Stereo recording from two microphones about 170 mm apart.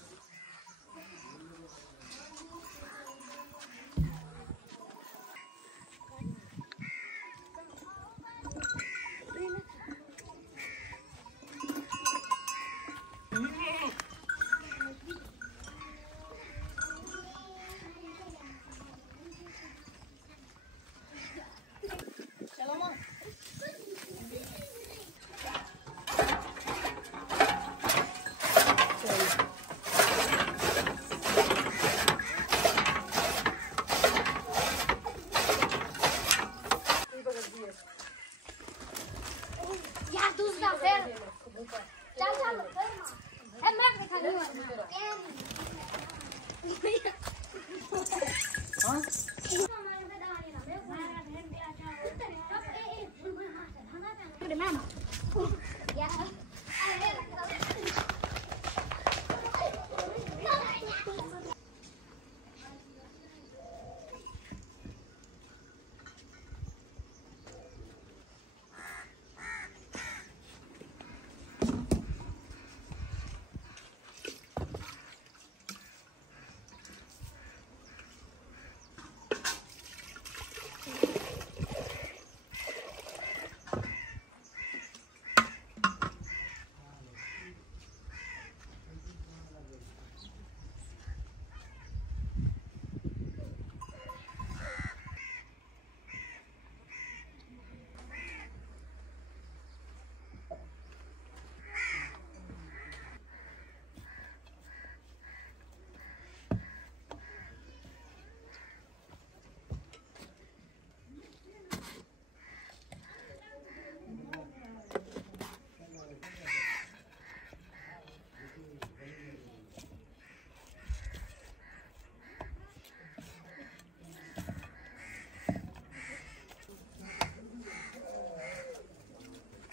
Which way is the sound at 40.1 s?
5° left (ahead or behind).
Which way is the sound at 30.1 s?
5° right (ahead or behind).